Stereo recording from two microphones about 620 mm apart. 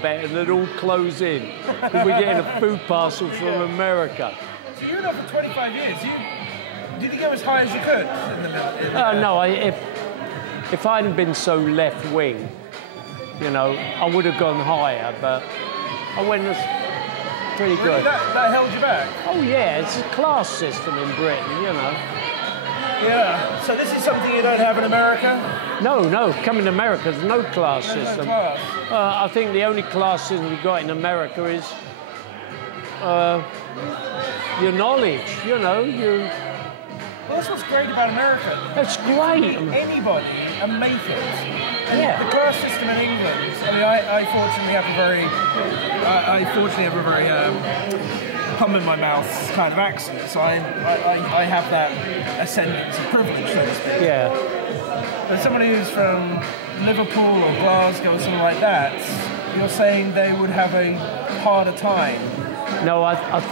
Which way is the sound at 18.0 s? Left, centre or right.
Left.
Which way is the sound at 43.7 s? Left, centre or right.
Left.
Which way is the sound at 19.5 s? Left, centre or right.
Right.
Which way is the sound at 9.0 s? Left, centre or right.
Right.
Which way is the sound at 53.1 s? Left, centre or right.
Left.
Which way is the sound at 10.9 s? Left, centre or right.
Right.